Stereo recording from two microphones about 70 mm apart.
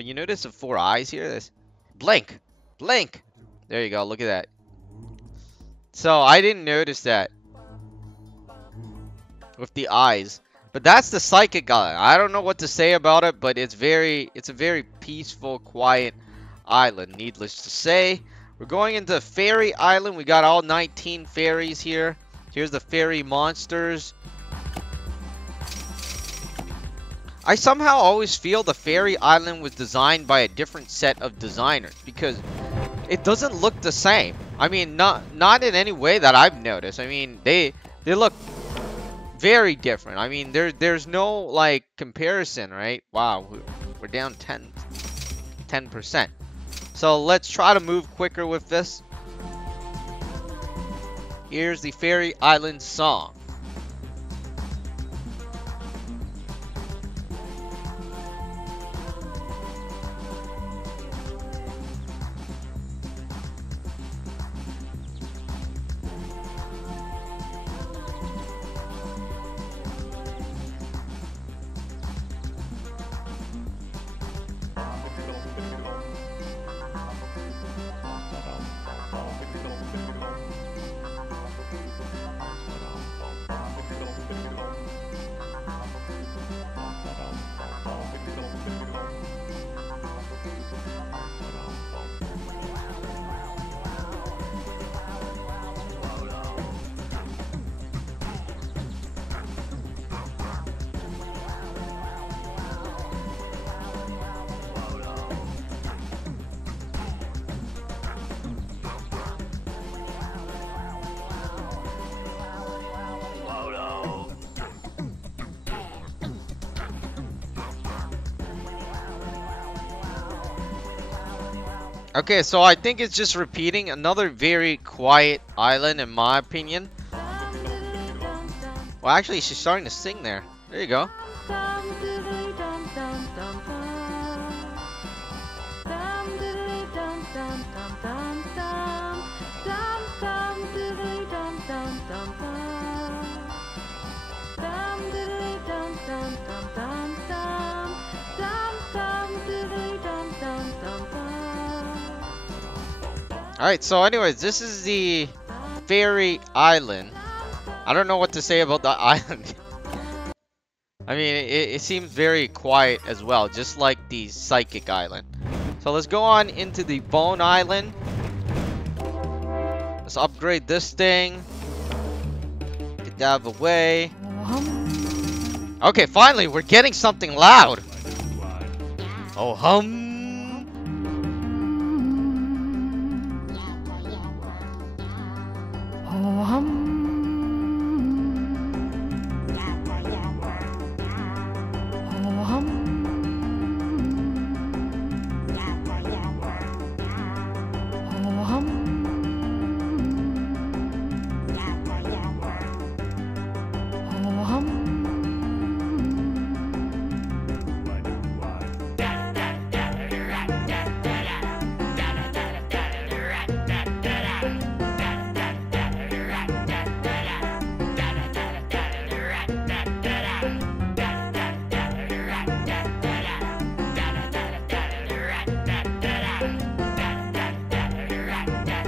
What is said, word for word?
You notice the four eyes here? This blink, blink. There you go. Look at that. So I didn't notice that with the eyes, but that's the psychic eye. I don't know what to say about it, but it's very, it's a very peaceful, quiet island. Needless to say, we're going into Fairy Island. We got all nineteen fairies here. Here's the fairy monsters. I somehow always feel the Fairy Island was designed by a different set of designers because it doesn't look the same. I mean, not not in any way that I've noticed. I mean, they they look very different. I mean, there there's no like comparison, right? Wow, we're down ten percent. So let's try to move quicker with this. Here's the Fairy Island song. Okay, so I think it's just repeating another very quiet island in my opinion. Well, actually, she's starting to sing there. There you go. Alright, so anyways, this is the Fairy Island. I don't know what to say about the island. I mean, it, it seems very quiet as well, just like the Psychic Island. So let's go on into the Bone Island. Let's upgrade this thing. Get that out of the way. Okay, finally, we're getting something loud. Oh, hum.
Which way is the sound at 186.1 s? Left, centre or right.
Centre.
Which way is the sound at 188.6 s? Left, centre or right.
Left.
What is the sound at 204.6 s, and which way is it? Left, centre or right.
Music, left.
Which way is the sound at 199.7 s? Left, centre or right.
Left.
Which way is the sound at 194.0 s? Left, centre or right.
Left.